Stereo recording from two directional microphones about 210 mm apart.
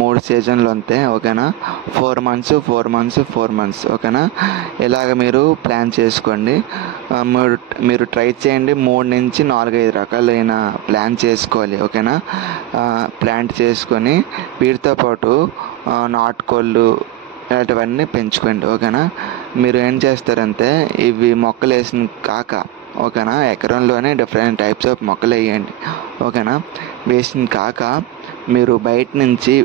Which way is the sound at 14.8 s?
55° right (ahead or behind).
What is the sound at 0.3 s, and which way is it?
Speech, 50° right (ahead or behind).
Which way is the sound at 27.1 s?
50° right (ahead or behind).